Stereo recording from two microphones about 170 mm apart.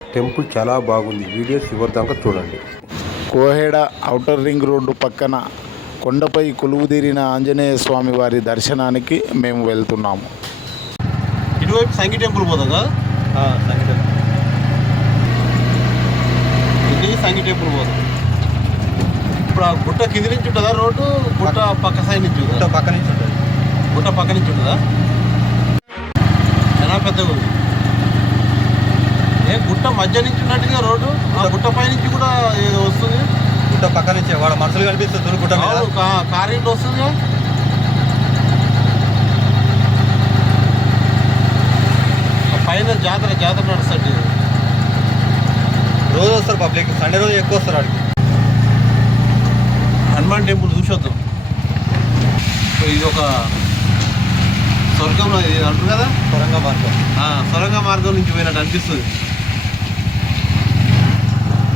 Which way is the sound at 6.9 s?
90° left.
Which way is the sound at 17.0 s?
30° left (ahead or behind).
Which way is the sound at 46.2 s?
45° right (ahead or behind).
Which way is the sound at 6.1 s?
70° left (ahead or behind).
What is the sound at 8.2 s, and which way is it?
Speech, 75° left (ahead or behind).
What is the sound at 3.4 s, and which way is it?
Speech, 90° left.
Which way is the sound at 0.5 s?
10° left (ahead or behind).